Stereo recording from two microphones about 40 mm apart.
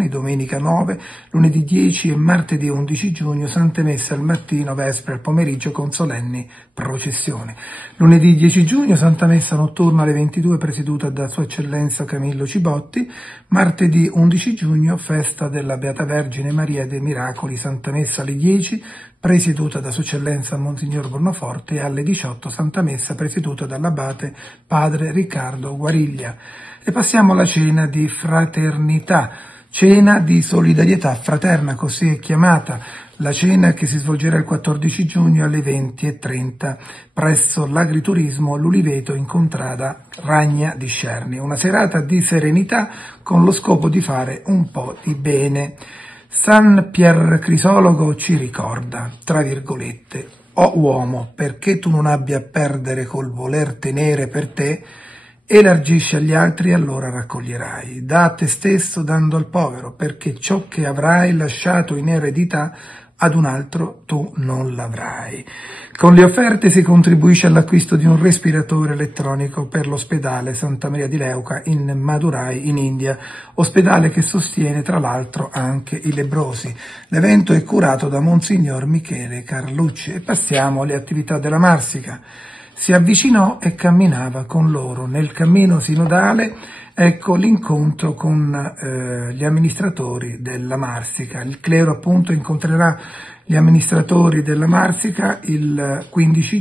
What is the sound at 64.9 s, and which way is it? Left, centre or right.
A man's voice, right.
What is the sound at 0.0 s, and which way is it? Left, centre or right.
Speech, right.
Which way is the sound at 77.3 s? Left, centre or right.
Centre.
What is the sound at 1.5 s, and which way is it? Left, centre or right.
A man's voice, right.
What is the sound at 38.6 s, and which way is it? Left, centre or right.
Speech, right.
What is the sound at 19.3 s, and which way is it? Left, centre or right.
Speech, right.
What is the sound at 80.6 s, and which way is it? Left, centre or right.
Speech, right.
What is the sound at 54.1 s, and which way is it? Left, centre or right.
Speech, right.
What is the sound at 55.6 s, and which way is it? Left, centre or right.
Speech, right.